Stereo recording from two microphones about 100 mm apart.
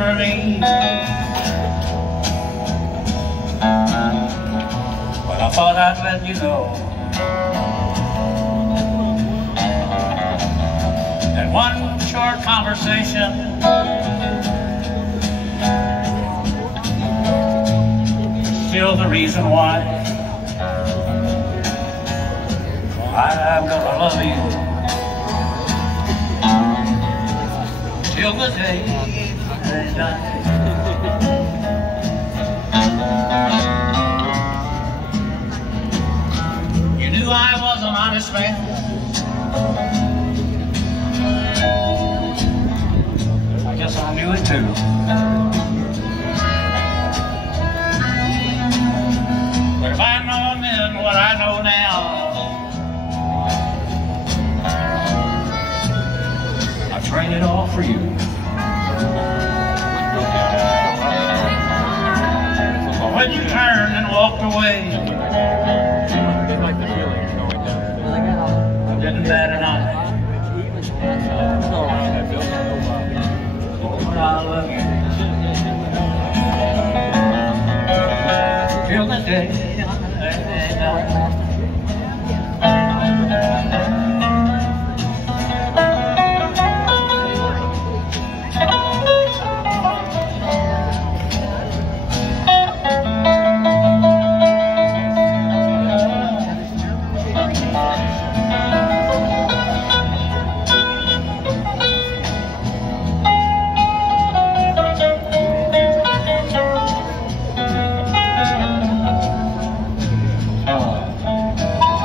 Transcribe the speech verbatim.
But I thought I'd let you know that one short conversation still the reason why I'm gonna love you till the day they die. You knew I was an honest man, I guess I knew it too. But if I'd known then what I know now, I'd trade it all for you. But when you turned and walked away, didn't bat an eye. But I love you till the day I die.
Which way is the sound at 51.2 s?
45° right (ahead or behind).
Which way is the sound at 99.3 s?
50° right (ahead or behind).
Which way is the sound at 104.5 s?
50° right (ahead or behind).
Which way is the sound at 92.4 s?
50° right (ahead or behind).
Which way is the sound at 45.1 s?
40° right (ahead or behind).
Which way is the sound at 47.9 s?
45° right (ahead or behind).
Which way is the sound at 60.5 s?
10° right (ahead or behind).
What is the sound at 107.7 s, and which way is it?
Music, 15° right (ahead or behind).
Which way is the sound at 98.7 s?
15° right (ahead or behind).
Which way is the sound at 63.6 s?
10° right (ahead or behind).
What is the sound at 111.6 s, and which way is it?
Music, 50° right (ahead or behind).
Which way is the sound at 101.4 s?
50° right (ahead or behind).